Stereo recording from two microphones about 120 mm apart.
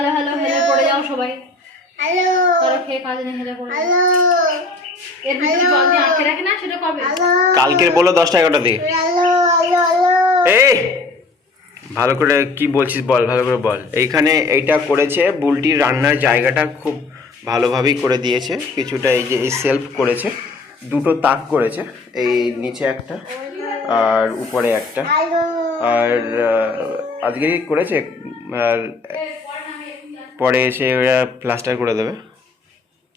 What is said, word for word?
Hello hello হেলে পড়ে যাও সবাই। হ্যালো তোরা খেয়ে কাজ নেই হেলে পড়ে। হ্যালো এর ভিতরে জল দিয়ে আটকে রাখে না সেটা কবে? কালকের বলো দশটা এগারোটা দিয়ে। হ্যালো হ্যালো হ্যালো এই ভালো করে কি বলছিস বল, ভালো করে বল। এইখানে এইটা করেছে বুলটির রান্নার জায়গাটা খুব ভালোভাবেই করে দিয়েছে। কিছুটা এই যে এই সেলফ করেছে, দুটো তাক করেছে, এই নিচে একটা আর উপরে একটা। আর আজকে করেছে আর পরে এসে ওরা প্লাস্টার করে দেবে।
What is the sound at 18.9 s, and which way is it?
Speech, 25° right (ahead or behind).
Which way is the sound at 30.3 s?
15° right (ahead or behind).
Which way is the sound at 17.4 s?
30° right (ahead or behind).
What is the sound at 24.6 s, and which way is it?
Speech, 20° right (ahead or behind).